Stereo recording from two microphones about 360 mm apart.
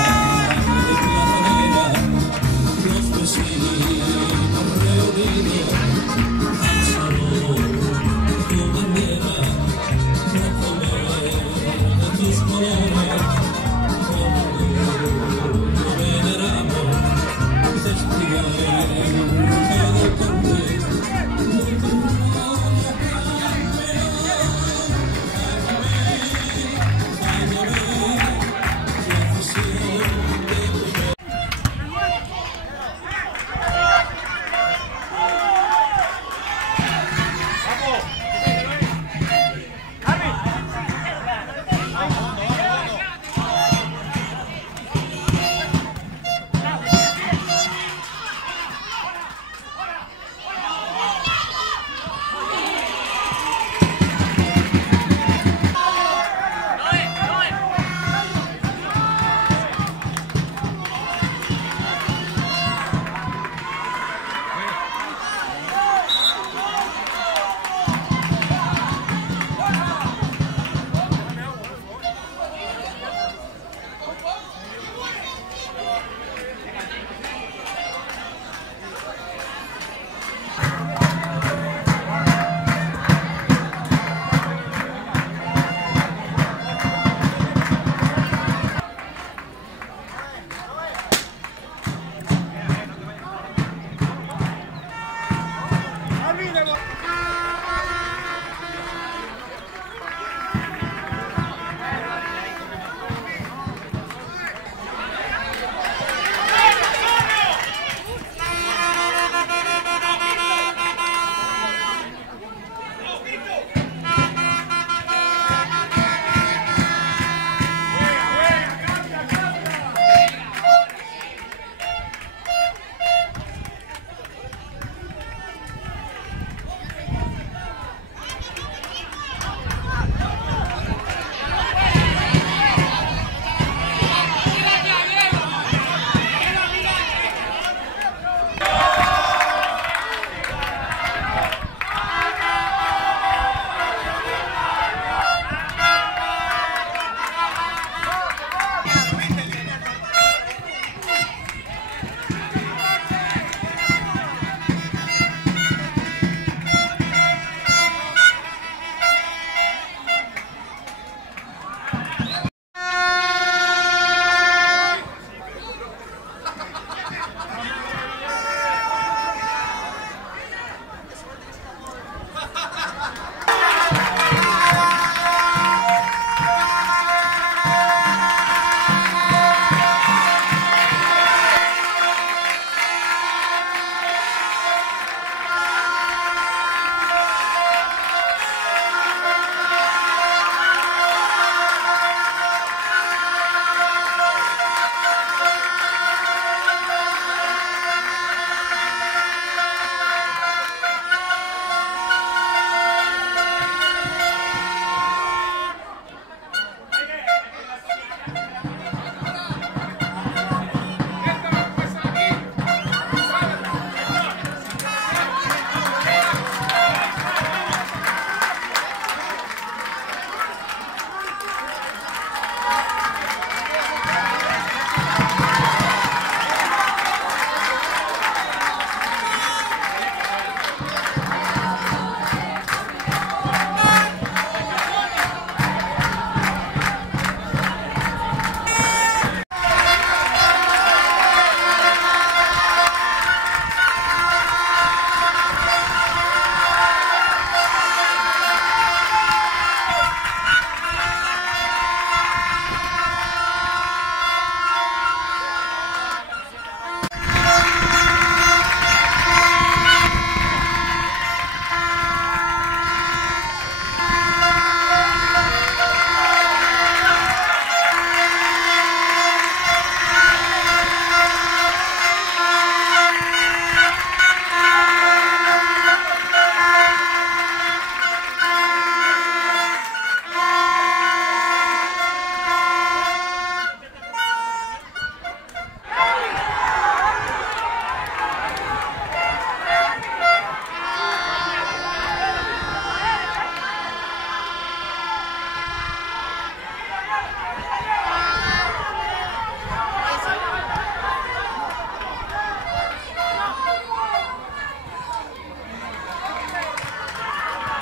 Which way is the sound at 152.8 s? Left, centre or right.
Right.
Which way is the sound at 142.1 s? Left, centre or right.
Centre.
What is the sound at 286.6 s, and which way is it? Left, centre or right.
Crowd, centre.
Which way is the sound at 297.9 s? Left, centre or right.
Centre.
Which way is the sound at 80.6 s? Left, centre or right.
Centre.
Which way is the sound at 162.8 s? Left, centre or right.
Centre.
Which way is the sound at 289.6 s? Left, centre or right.
Centre.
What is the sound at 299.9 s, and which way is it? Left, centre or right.
Chatter, centre.